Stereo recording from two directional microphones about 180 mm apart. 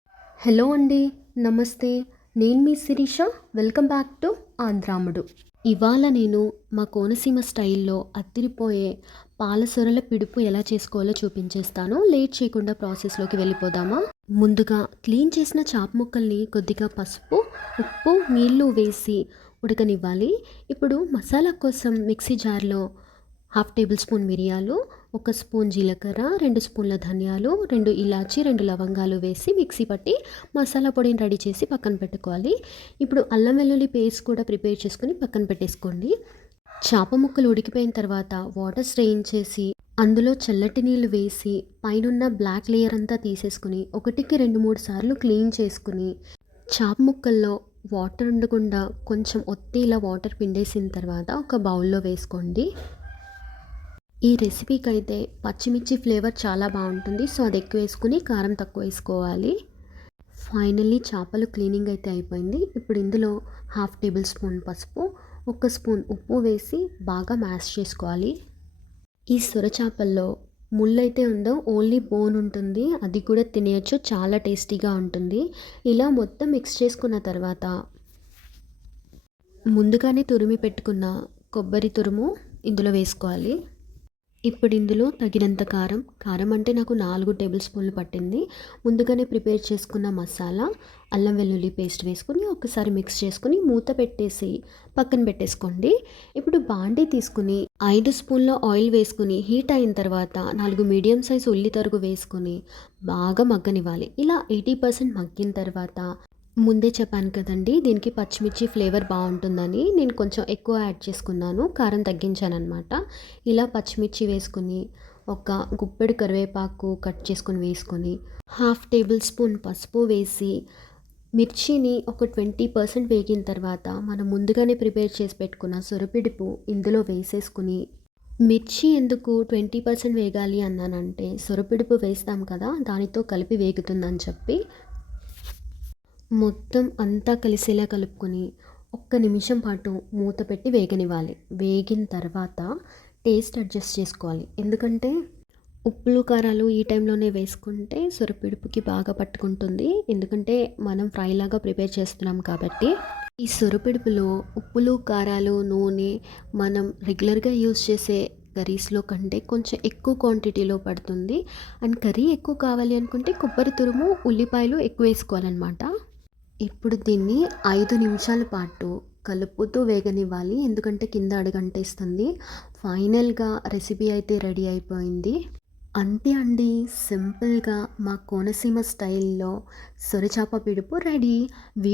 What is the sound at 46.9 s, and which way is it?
Speech, 25° left (ahead or behind).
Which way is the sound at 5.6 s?
30° left (ahead or behind).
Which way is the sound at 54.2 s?
30° left (ahead or behind).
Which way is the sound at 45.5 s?
15° left (ahead or behind).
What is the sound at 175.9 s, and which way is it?
A woman's voice, 30° left (ahead or behind).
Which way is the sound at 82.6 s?
40° left (ahead or behind).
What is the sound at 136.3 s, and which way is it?
A woman's voice, 20° left (ahead or behind).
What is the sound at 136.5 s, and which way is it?
Speech, 25° left (ahead or behind).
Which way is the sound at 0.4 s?
10° left (ahead or behind).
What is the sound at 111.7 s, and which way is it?
Speech, 30° left (ahead or behind).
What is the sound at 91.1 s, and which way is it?
Speech, 25° left (ahead or behind).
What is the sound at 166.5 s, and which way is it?
A woman's voice, 25° left (ahead or behind).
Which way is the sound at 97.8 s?
35° left (ahead or behind).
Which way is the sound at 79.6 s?
30° left (ahead or behind).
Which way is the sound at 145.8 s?
35° left (ahead or behind).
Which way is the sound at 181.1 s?
30° left (ahead or behind).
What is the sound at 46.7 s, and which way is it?
A woman's voice, 35° left (ahead or behind).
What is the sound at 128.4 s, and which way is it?
A woman's voice, 30° left (ahead or behind).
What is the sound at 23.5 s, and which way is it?
A woman's voice, 35° left (ahead or behind).